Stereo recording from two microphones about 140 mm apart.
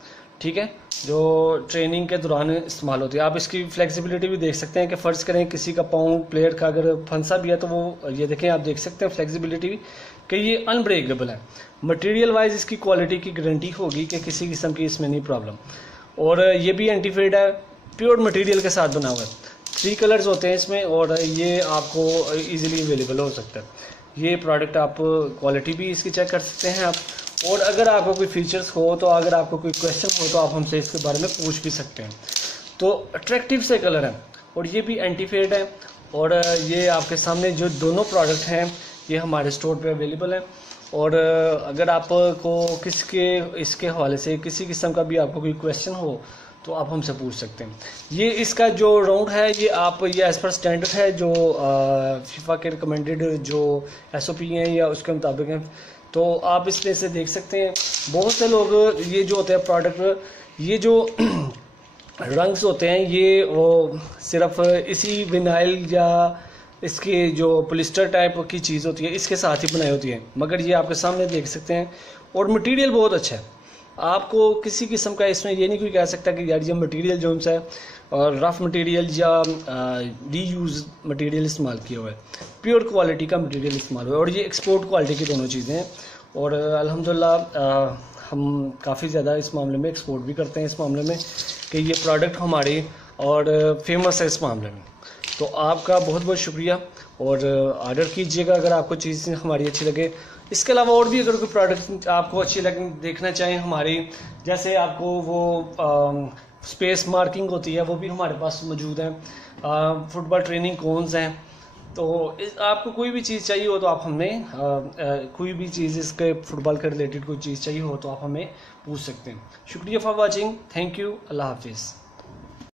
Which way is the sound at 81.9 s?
Centre (ahead or behind).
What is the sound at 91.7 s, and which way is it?
Speech, 5° right (ahead or behind).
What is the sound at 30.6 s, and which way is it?
Speech, 15° right (ahead or behind).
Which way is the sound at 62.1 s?
10° right (ahead or behind).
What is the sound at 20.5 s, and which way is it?
Speech, 10° left (ahead or behind).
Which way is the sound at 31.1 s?
5° left (ahead or behind).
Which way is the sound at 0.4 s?
5° left (ahead or behind).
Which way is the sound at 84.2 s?
5° left (ahead or behind).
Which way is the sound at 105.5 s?
Centre (ahead or behind).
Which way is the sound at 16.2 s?
Centre (ahead or behind).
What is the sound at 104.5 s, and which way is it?
Speech, 20° left (ahead or behind).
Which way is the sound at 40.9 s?
5° left (ahead or behind).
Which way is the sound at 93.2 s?
5° left (ahead or behind).